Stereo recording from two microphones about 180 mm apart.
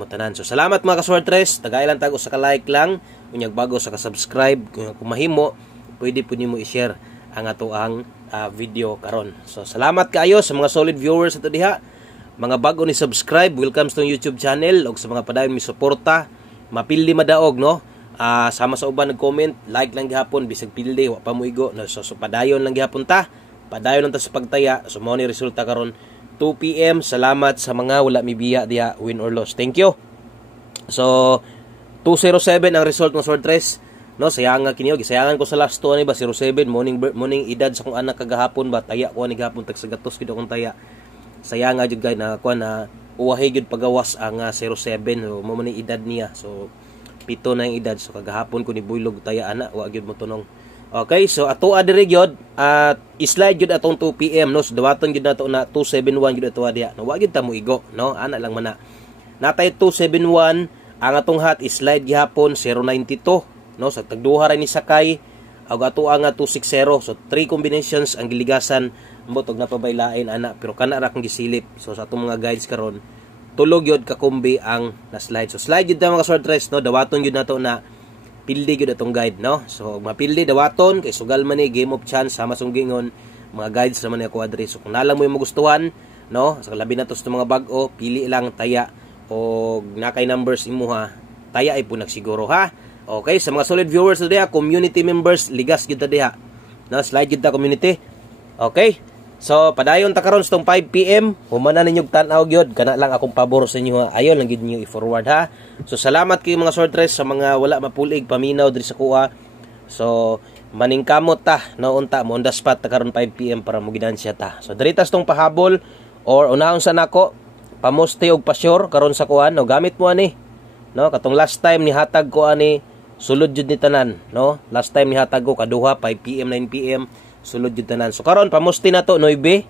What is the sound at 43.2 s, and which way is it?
Speech, 10° right (ahead or behind).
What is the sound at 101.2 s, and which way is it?
Speech, 20° left (ahead or behind).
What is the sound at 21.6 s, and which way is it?
Speech, 5° right (ahead or behind).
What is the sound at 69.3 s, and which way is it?
Speech, 15° right (ahead or behind).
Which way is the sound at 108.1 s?
Centre (ahead or behind).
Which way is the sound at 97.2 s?
30° right (ahead or behind).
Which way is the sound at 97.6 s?
15° right (ahead or behind).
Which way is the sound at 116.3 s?
5° left (ahead or behind).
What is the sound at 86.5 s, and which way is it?
Speech, 10° right (ahead or behind).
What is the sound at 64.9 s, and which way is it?
Speech, 10° right (ahead or behind).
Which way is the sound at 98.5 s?
Centre (ahead or behind).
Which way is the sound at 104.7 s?
10° left (ahead or behind).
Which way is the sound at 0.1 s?
Centre (ahead or behind).